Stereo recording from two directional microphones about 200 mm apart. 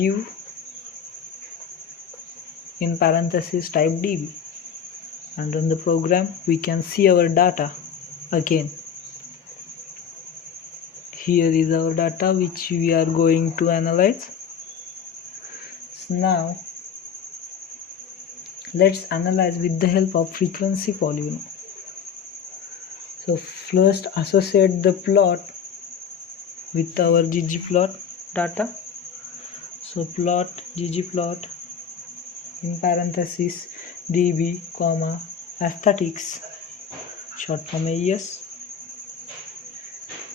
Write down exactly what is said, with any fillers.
U in parenthesis type D B, and run the program. We can see our data again. Here is our data which we are going to analyze. So now let's analyze with the help of frequency polynomial. So first associate the plot with our ggplot data. So plot ggplot in parenthesis db comma aesthetics, short form A E S.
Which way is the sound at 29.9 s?
35° left (ahead or behind).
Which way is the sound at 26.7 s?
50° left (ahead or behind).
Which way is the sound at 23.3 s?
55° left (ahead or behind).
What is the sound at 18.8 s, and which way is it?
Speech, 55° left (ahead or behind).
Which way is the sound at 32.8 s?
45° left (ahead or behind).